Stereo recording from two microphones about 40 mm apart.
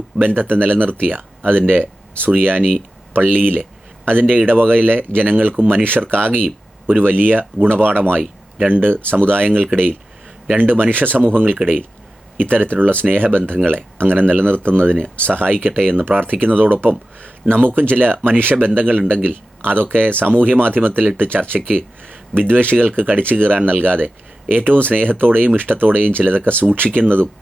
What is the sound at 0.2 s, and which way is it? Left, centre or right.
Speech, right.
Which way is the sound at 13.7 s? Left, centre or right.
Right.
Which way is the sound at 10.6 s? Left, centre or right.
Right.